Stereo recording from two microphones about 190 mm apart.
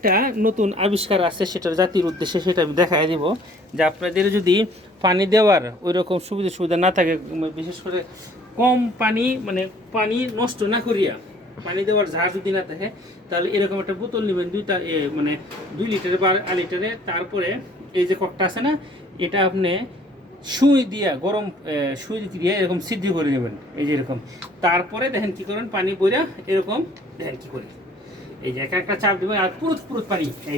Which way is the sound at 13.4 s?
20° right (ahead or behind).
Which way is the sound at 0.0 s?
50° right (ahead or behind).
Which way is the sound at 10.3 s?
25° right (ahead or behind).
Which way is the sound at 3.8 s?
5° right (ahead or behind).